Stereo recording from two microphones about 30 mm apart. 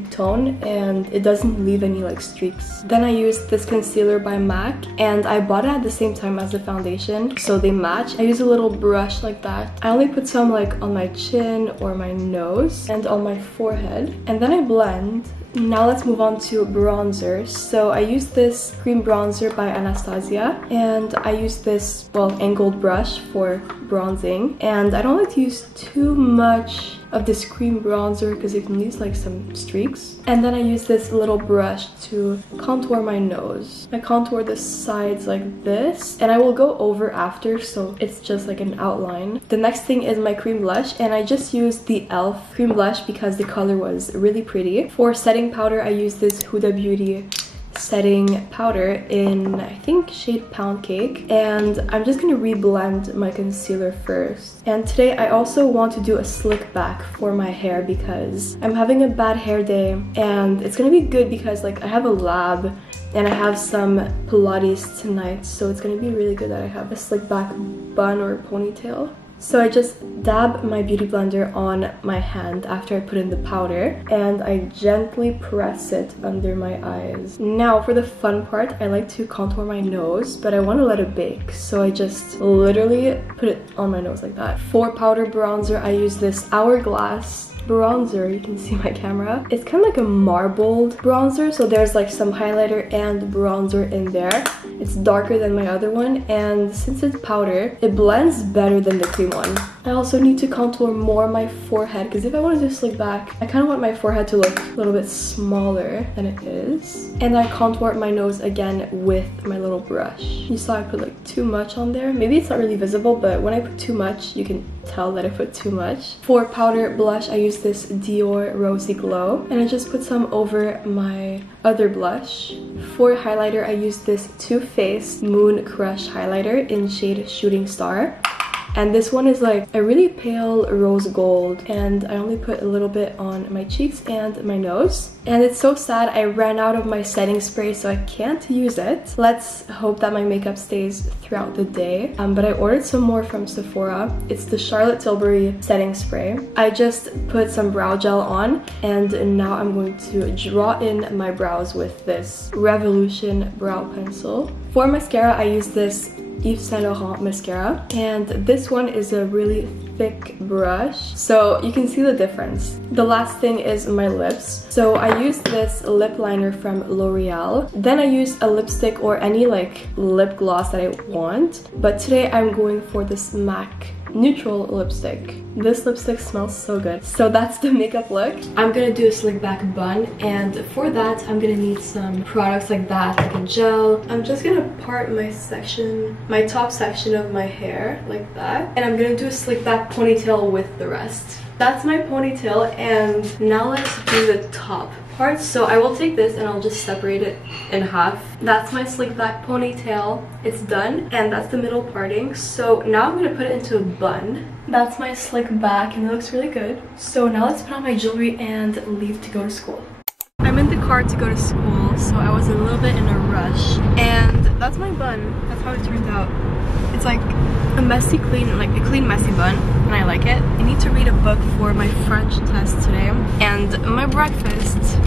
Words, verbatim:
tone and it doesn't leave any like streaks. Then I used this concealer by MAC and I bought it at the same time as the foundation, so they match. I use a little brush like that. I only put some like on my chin or my nose and on my forehead, and then I blend. Now let's move on to bronzer. So I used this cream bronzer by Anastasia and I used this, well, angled brush for bronzing, and I don't like to use too much of this cream bronzer because it leaves like some streaks. And then I use this little brush to contour my nose. I contour the sides like this, and I will go over after, so it's just like an outline. The next thing is my cream blush, and I just used the e l f cream blush because the color was really pretty. For setting powder, I used this Huda Beauty setting powder in, I think, shade Pound Cake, and I'm just gonna reblend my concealer first. And today I also want to do a slick back for my hair because I'm having a bad hair day, and it's gonna be good because like I have a lab and I have some Pilates tonight, so it's gonna be really good that I have a slick back bun or ponytail. So I just dab my beauty blender on my hand after I put in the powder, and I gently press it under my eyes. Now for the fun part, I like to contour my nose, but I want to let it bake, so I just literally put it on my nose like that. For powder bronzer, I use this Hourglass bronzer. You can see my camera. It's kind of like a marbled bronzer, so there's like some highlighter and bronzer in there. It's darker than my other one, and since it's powder, it blends better than the cream one. I also need to contour more my forehead because if I want to do slick back, I kind of want my forehead to look a little bit smaller than it is. And I contour my nose again with my little brush. You saw I put like too much on there. Maybe it's not really visible, but when I put too much, you can tell that I put too much. For powder blush, I use this Dior Rosy Glow, and I just put some over my other blush. For highlighter, I use this Too Faced Moon Crush highlighter in shade Shooting Star. And this one is like a really pale rose gold, and I only put a little bit on my cheeks and my nose. And it's so sad I ran out of my setting spray, so I can't use it. Let's hope that my makeup stays throughout the day. Um, but I ordered some more from Sephora. It's the Charlotte Tilbury setting spray. I just put some brow gel on, and now I'm going to draw in my brows with this Revolution brow pencil. For mascara, I use this Yves Saint Laurent mascara, and this one is a really thick brush, so you can see the difference. The last thing is my lips. So I used this lip liner from L'Oreal. Then I used a lipstick or any like lip gloss that I want, but today I'm going for this MAC neutral lipstick. This lipstick smells so good. So that's the makeup look. I'm gonna do a slick back bun, and for that I'm gonna need some products like that, like a gel. I'm just gonna part my section, my top section of my hair like that, and I'm gonna do a slick back ponytail with the rest. That's my ponytail, and now let's do the top part. So I will take this and I'll just separate it in half. That's my slick back ponytail. It's done, and that's the middle parting. So now I'm gonna put it into a bun. That's my slick back, and it looks really good. So now let's put on my jewelry and leave to go to school. I'm in the car to go to school, so I was a little bit in a rush. And that's my bun. That's how it turned out. It's like a messy clean, like a clean messy bun, and I like it. I need to read a book for my French test today. And my breakfast.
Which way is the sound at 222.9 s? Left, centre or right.
Centre.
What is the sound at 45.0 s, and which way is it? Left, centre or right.
A woman's voice, centre.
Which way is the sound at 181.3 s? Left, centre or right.
Centre.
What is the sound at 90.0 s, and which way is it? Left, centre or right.
A woman's voice, centre.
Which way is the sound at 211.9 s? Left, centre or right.
Centre.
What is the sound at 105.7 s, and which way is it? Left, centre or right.
A woman's voice, centre.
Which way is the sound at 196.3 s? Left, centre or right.
Centre.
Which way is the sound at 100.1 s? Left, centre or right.
Centre.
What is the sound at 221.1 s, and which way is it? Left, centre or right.
Speech, centre.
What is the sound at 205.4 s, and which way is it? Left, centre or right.
A woman's voice, centre.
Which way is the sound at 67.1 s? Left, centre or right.
Right.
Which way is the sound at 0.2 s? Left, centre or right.
Centre.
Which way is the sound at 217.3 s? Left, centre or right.
Centre.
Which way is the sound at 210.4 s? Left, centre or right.
Centre.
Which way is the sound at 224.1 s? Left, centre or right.
Left.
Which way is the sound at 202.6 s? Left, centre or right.
Centre.